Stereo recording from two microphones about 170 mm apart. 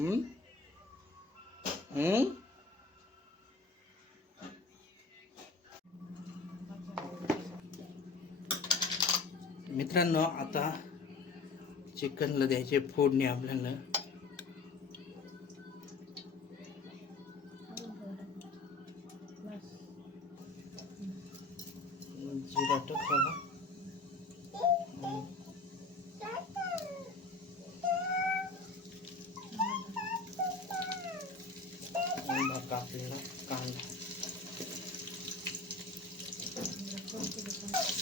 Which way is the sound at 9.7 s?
60° left (ahead or behind).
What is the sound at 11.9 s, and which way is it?
Speech, 65° left (ahead or behind).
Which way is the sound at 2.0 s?
15° right (ahead or behind).